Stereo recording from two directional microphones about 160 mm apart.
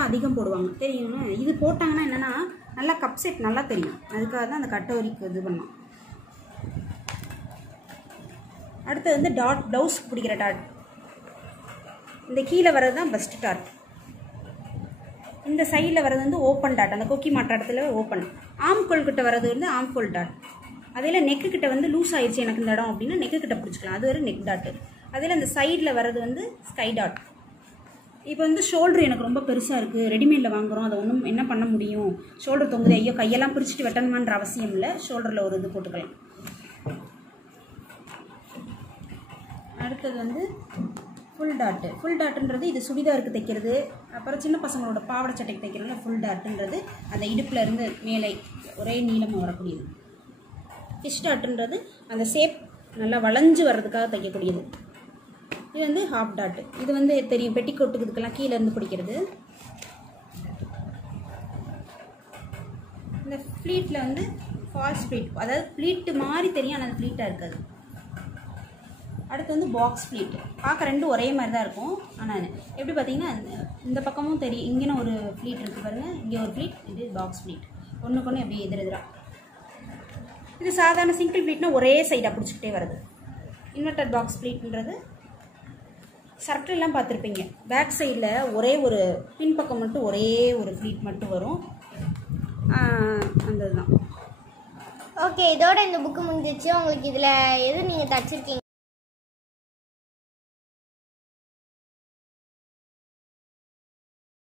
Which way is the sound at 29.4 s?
30° right (ahead or behind).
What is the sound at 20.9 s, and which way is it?
A woman's voice, 10° left (ahead or behind).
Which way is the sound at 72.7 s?
5° right (ahead or behind).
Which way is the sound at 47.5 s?
5° right (ahead or behind).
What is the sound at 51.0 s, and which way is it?
A woman's voice, 30° right (ahead or behind).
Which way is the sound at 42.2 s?
25° right (ahead or behind).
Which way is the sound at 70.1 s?
5° right (ahead or behind).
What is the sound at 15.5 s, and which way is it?
A woman's voice, 35° right (ahead or behind).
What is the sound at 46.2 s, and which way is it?
A woman's voice, 25° right (ahead or behind).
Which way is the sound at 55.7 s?
25° right (ahead or behind).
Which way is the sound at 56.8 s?
Centre (ahead or behind).